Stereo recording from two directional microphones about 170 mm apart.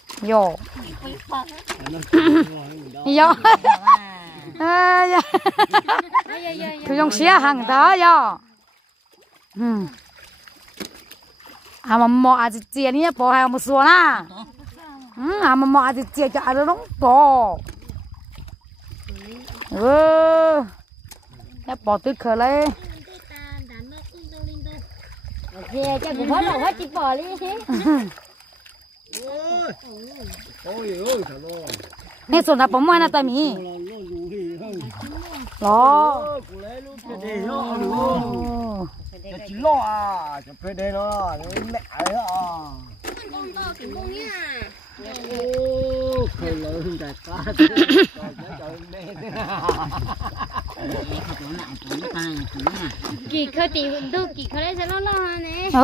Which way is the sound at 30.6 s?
85° right.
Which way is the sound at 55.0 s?
60° left (ahead or behind).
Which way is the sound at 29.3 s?
90° right.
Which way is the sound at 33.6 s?
60° right (ahead or behind).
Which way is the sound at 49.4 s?
25° right (ahead or behind).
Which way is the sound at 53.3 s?
90° left.